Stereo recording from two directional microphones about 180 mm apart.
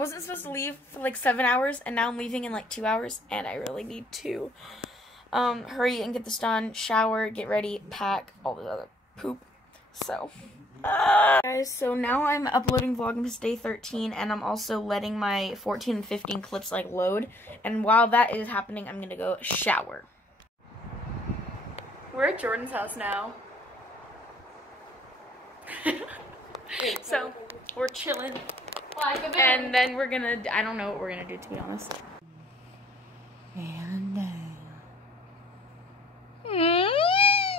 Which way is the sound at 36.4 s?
30° left (ahead or behind).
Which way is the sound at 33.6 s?
15° right (ahead or behind).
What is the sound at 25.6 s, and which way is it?
A woman's voice, 10° right (ahead or behind).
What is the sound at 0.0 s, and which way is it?
A woman's voice, 10° left (ahead or behind).